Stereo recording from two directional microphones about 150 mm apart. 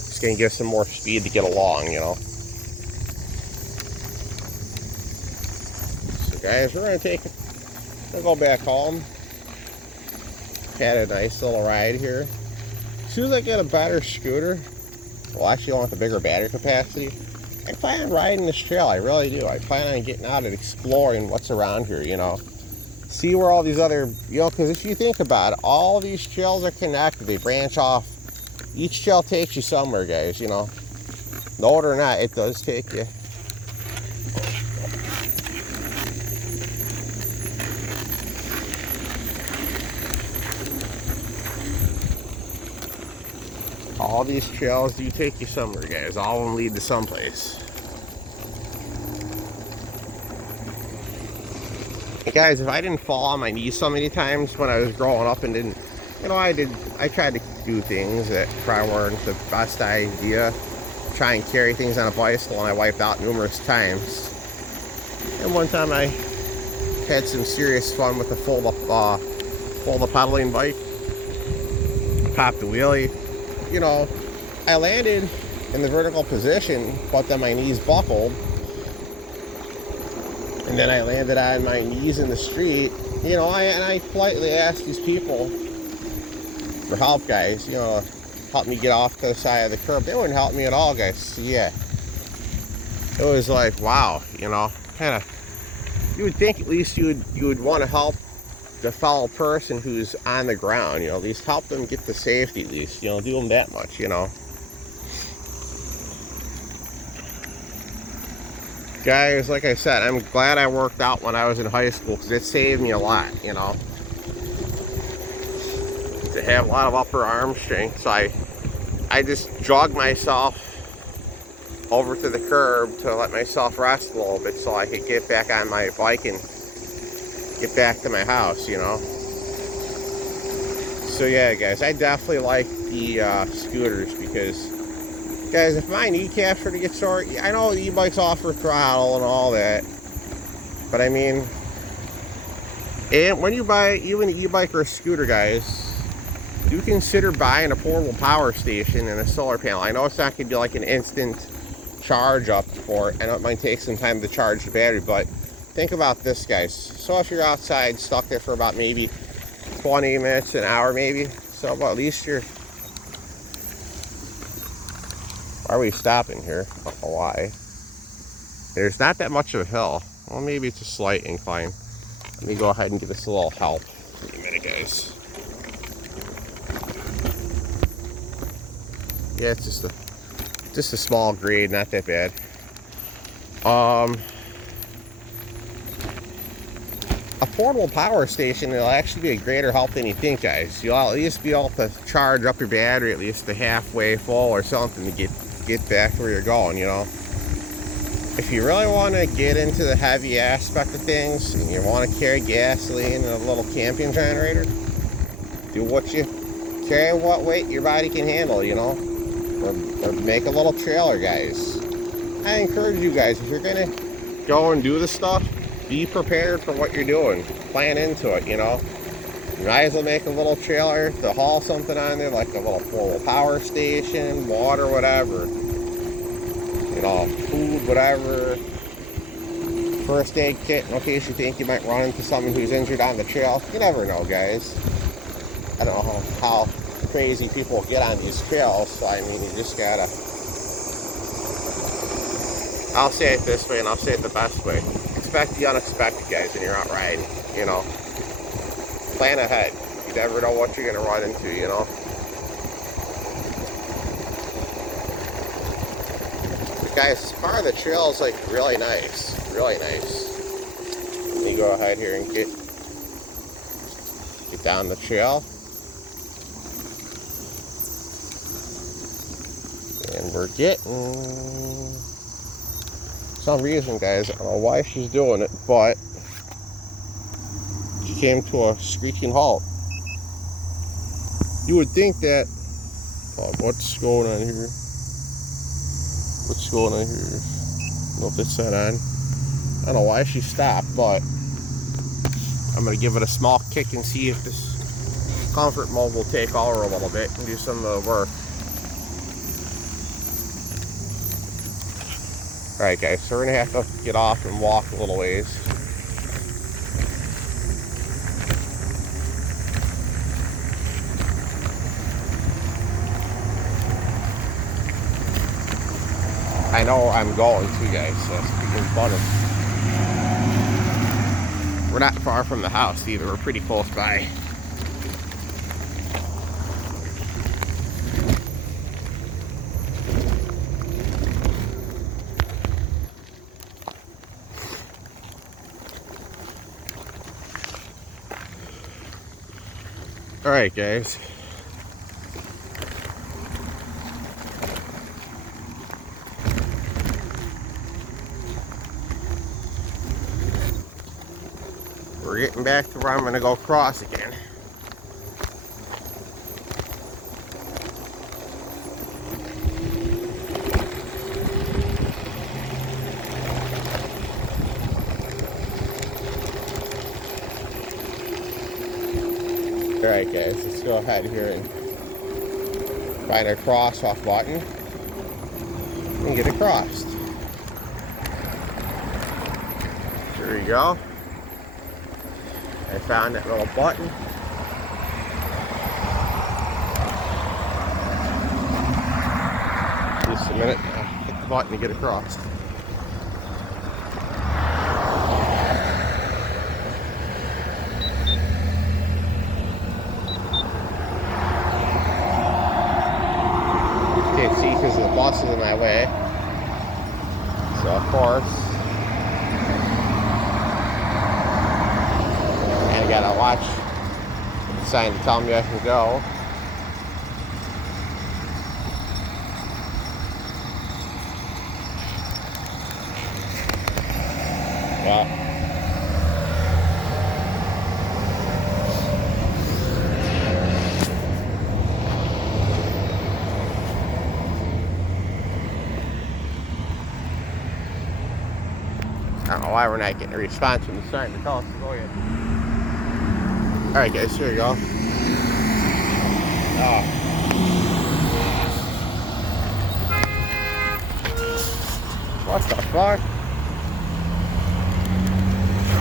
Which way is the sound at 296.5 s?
10° left (ahead or behind).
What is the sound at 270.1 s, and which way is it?
Speech, 35° left (ahead or behind).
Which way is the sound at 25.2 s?
30° left (ahead or behind).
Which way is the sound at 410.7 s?
15° right (ahead or behind).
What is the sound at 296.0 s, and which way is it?
Speech, 15° left (ahead or behind).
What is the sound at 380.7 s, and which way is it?
Speech, 20° left (ahead or behind).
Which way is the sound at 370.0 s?
30° left (ahead or behind).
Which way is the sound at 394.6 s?
5° right (ahead or behind).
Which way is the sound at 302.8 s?
10° left (ahead or behind).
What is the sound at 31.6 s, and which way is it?
Speech, 25° left (ahead or behind).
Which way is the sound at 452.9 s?
10° left (ahead or behind).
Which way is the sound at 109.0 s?
5° left (ahead or behind).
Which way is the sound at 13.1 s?
40° left (ahead or behind).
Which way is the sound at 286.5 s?
40° left (ahead or behind).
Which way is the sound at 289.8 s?
60° left (ahead or behind).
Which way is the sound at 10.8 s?
35° left (ahead or behind).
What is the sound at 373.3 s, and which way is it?
Speech, 30° left (ahead or behind).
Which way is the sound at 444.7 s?
90° left.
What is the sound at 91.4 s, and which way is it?
Speech, 25° left (ahead or behind).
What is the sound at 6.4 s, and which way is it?
Speech, 50° left (ahead or behind).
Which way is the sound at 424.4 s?
50° left (ahead or behind).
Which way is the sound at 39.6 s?
5° right (ahead or behind).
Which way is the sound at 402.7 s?
30° right (ahead or behind).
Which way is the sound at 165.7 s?
15° left (ahead or behind).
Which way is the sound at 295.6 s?
30° left (ahead or behind).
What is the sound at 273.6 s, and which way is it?
Speech, 25° left (ahead or behind).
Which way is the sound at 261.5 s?
30° left (ahead or behind).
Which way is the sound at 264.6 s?
30° left (ahead or behind).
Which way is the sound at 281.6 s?
65° left (ahead or behind).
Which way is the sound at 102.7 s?
40° left (ahead or behind).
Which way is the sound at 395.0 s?
25° right (ahead or behind).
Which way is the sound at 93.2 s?
30° left (ahead or behind).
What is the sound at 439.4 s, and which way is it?
Vehicle, 15° left (ahead or behind).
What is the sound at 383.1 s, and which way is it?
Speech, 25° left (ahead or behind).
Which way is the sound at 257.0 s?
25° left (ahead or behind).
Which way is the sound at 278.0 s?
55° left (ahead or behind).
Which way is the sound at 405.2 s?
30° left (ahead or behind).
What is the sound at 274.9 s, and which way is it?
Speech, 5° left (ahead or behind).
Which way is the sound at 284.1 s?
50° left (ahead or behind).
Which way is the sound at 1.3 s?
15° right (ahead or behind).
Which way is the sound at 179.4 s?
25° left (ahead or behind).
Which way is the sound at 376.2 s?
25° left (ahead or behind).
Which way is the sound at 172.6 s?
35° left (ahead or behind).